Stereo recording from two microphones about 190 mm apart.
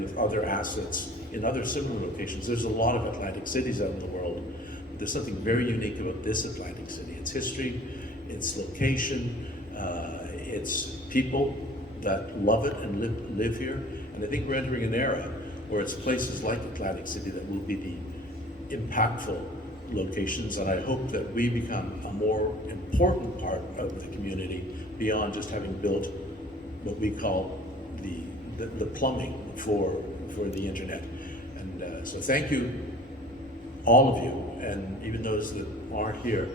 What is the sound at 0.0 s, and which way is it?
A man's voice, 45° left (ahead or behind).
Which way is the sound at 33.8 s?
45° left (ahead or behind).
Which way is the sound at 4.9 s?
45° left (ahead or behind).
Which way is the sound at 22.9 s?
45° left (ahead or behind).